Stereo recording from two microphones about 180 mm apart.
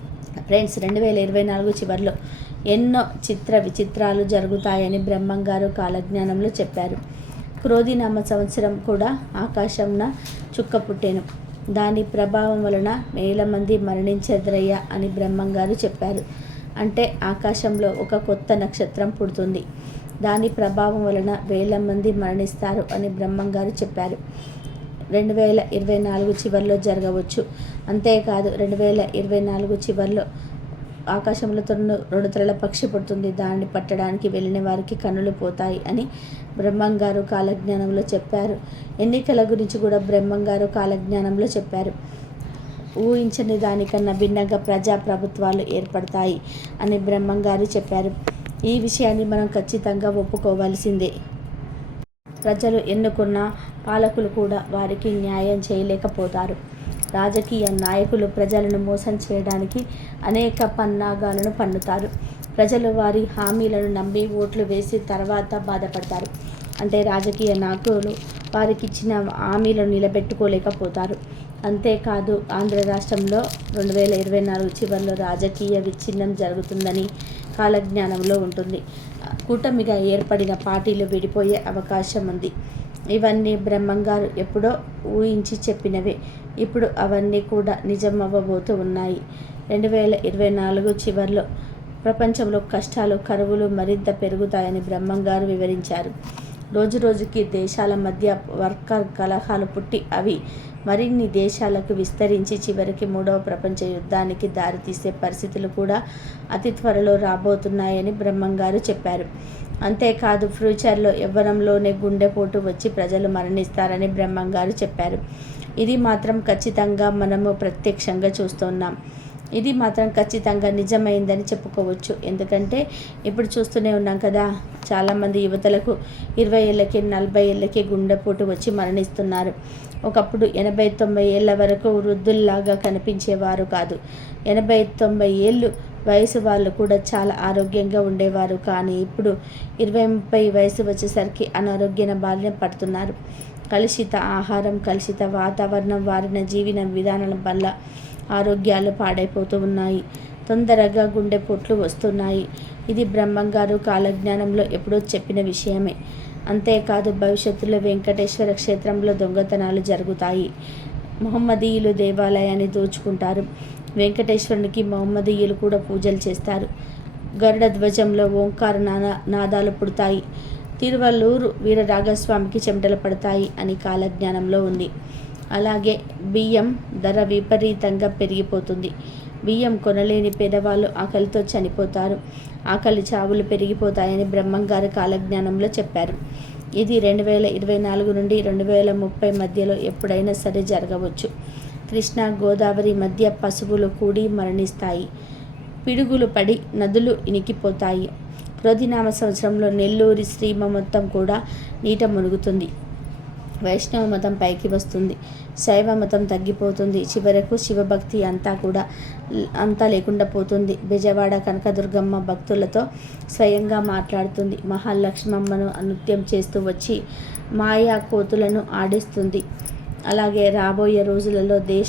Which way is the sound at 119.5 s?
15° left (ahead or behind).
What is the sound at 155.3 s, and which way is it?
A woman's voice, 10° left (ahead or behind).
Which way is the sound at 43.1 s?
15° left (ahead or behind).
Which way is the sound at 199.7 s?
10° left (ahead or behind).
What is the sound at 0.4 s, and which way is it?
A woman's voice, 15° left (ahead or behind).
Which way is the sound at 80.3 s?
20° left (ahead or behind).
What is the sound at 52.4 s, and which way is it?
A woman's voice, 10° left (ahead or behind).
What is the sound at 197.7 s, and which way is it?
A woman's voice, 15° left (ahead or behind).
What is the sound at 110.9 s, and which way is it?
A woman's voice, 15° left (ahead or behind).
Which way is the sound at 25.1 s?
15° left (ahead or behind).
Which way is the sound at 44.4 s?
15° left (ahead or behind).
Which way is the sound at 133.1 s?
10° left (ahead or behind).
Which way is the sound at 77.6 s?
10° left (ahead or behind).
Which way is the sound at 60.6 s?
45° left (ahead or behind).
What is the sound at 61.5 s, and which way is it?
A woman's voice, 10° left (ahead or behind).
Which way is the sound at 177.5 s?
15° left (ahead or behind).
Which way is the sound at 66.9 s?
15° left (ahead or behind).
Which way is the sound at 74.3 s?
10° left (ahead or behind).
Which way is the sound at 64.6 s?
20° left (ahead or behind).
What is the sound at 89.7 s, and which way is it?
A woman's voice, 10° left (ahead or behind).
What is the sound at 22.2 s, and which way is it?
Speech, 15° left (ahead or behind).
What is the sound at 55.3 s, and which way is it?
A woman's voice, 10° left (ahead or behind).